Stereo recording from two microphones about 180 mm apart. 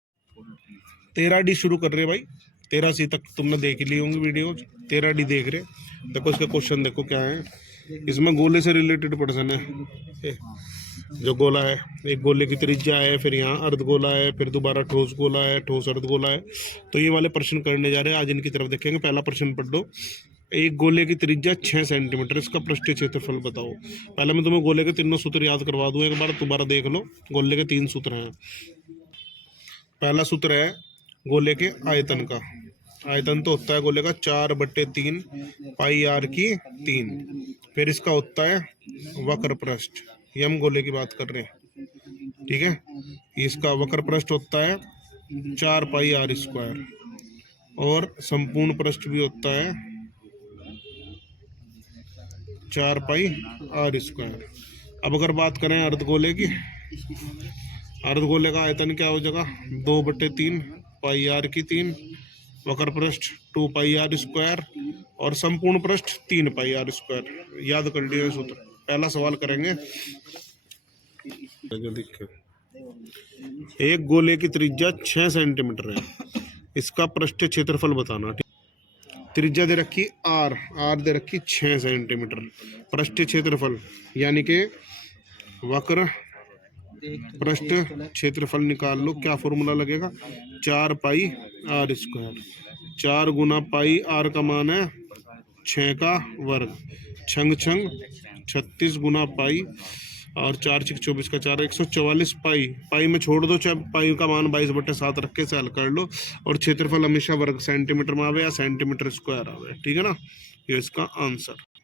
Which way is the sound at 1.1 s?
60° left (ahead or behind).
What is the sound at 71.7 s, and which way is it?
Speech, 30° left (ahead or behind).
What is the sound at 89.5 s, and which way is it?
A man's voice, 50° left (ahead or behind).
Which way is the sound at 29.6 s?
65° left (ahead or behind).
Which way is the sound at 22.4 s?
60° left (ahead or behind).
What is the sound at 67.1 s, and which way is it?
A man's voice, 50° left (ahead or behind).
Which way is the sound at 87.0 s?
35° left (ahead or behind).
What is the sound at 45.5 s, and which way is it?
Speech, 60° left (ahead or behind).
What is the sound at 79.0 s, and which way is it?
Speech, 50° left (ahead or behind).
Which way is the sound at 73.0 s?
40° left (ahead or behind).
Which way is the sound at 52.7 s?
60° left (ahead or behind).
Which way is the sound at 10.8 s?
35° left (ahead or behind).